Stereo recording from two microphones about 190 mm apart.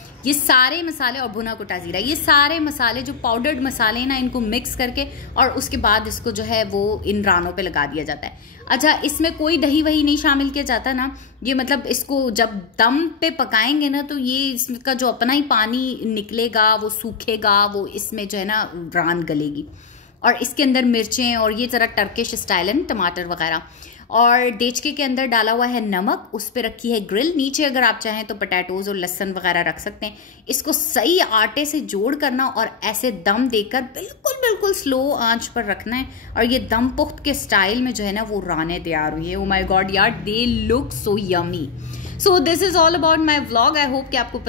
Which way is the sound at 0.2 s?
50° left (ahead or behind).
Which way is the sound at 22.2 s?
45° left (ahead or behind).